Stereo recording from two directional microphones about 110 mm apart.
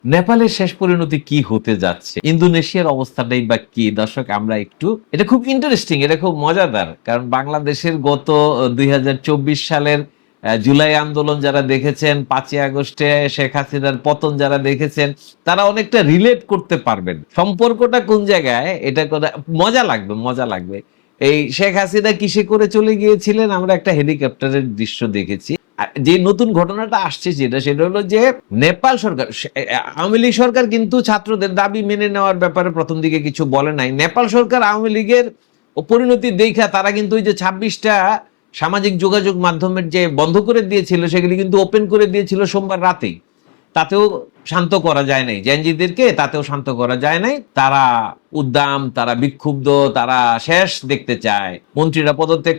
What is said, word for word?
নেপালের শেষ পরিণতি কি হতে যাচ্ছে, ইন্দোনেশিয়ার অবস্থাটাই বা কি? দর্শক, আমরা একটু, এটা খুব ইন্টারেস্টিং, এটা খুব মজাদার, কারণ বাংলাদেশের গত দুই হাজার চব্বিশ সালের জুলাই আন্দোলন যারা দেখেছেন, পাঁচই আগস্টে শেখ হাসিনার পতন যারা দেখেছেন, তারা অনেকটা রিলেট করতে পারবেন সম্পর্কটা কোন জায়গায়। এটা করে মজা লাগবে, মজা লাগবে। এই শেখ হাসিনা কিসে করে চলে গিয়েছিলেন, আমরা একটা হেলিকপ্টারের দৃশ্য দেখেছি। যে নতুন ঘটনাটা আসছে যেটা, সেটা হলো যে নেপাল সরকার, আওয়ামী লীগ সরকার কিন্তু ছাত্রদের দাবি মেনে নেওয়ার ব্যাপারে প্রথম দিকে কিছু বলে নাই। নেপাল সরকার আওয়ামী লীগের পরিণতি দেখা তারা কিন্তু ওই যে ছাব্বিশটা সামাজিক যোগাযোগ মাধ্যমের যে বন্ধ করে দিয়েছিল, সেগুলি কিন্তু ওপেন করে দিয়েছিল সোমবার রাতেই। তাতেও শান্ত করা যায় নাই জেনজিদেরকে, তাতেও শান্ত করা যায় নাই। তারা উদ্দাম, তারা বিক্ষুব্ধ, তারা শেষ দেখতে চায়। মন্ত্রীরা পদত্যাগ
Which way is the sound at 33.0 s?
15° left (ahead or behind).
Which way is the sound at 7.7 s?
10° left (ahead or behind).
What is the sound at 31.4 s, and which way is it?
A man's voice, 20° left (ahead or behind).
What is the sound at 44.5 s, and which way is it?
Speech, 10° left (ahead or behind).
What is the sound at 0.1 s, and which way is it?
Speech, 20° left (ahead or behind).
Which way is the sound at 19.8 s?
25° left (ahead or behind).